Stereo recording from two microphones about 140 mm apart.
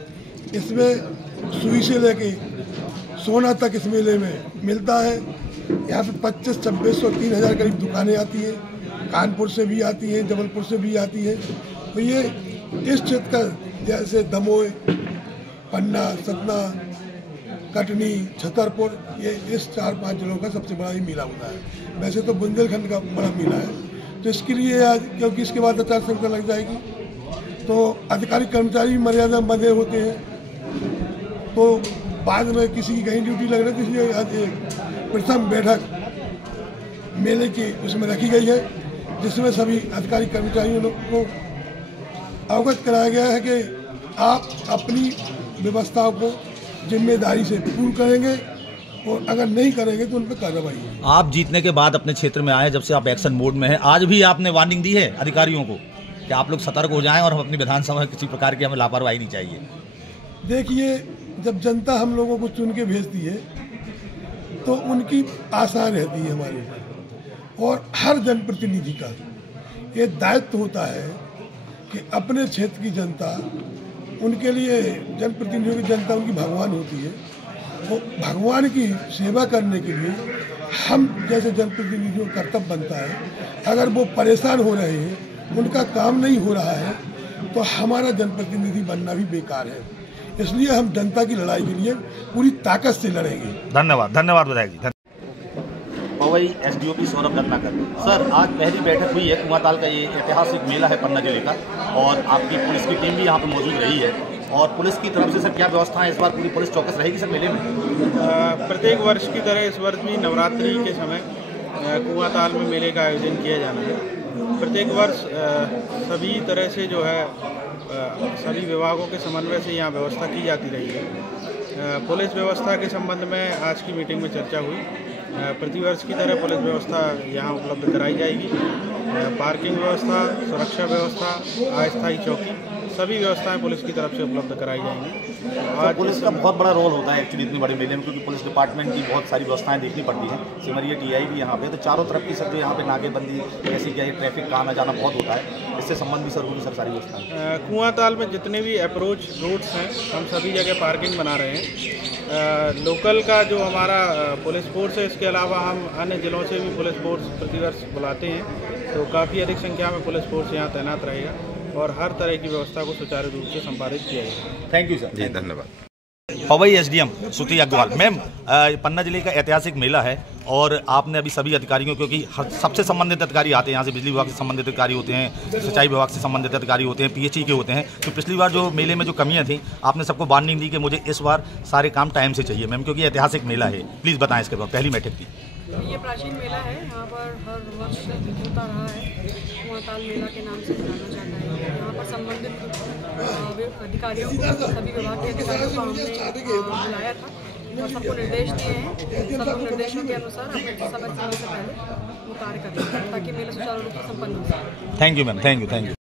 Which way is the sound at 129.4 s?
20° left (ahead or behind).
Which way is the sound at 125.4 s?
15° left (ahead or behind).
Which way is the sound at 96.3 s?
45° right (ahead or behind).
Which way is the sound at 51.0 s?
45° left (ahead or behind).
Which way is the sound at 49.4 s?
5° left (ahead or behind).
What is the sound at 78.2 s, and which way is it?
A man's voice, 10° left (ahead or behind).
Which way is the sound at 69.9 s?
10° left (ahead or behind).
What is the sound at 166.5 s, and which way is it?
A man's voice, 25° left (ahead or behind).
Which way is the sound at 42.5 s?
10° left (ahead or behind).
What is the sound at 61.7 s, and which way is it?
Speech, 10° left (ahead or behind).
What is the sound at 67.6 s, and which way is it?
Speech, 5° left (ahead or behind).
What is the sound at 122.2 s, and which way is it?
A man's voice, 15° left (ahead or behind).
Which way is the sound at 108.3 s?
15° left (ahead or behind).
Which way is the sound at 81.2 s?
10° left (ahead or behind).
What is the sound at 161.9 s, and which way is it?
A man's voice, 15° left (ahead or behind).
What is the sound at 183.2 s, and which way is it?
A man's voice, 25° left (ahead or behind).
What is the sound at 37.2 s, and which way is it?
A man's voice, 10° left (ahead or behind).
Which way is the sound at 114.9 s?
15° left (ahead or behind).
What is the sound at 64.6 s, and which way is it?
Speech, 10° left (ahead or behind).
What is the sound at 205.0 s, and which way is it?
A man's voice, 25° left (ahead or behind).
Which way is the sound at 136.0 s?
45° right (ahead or behind).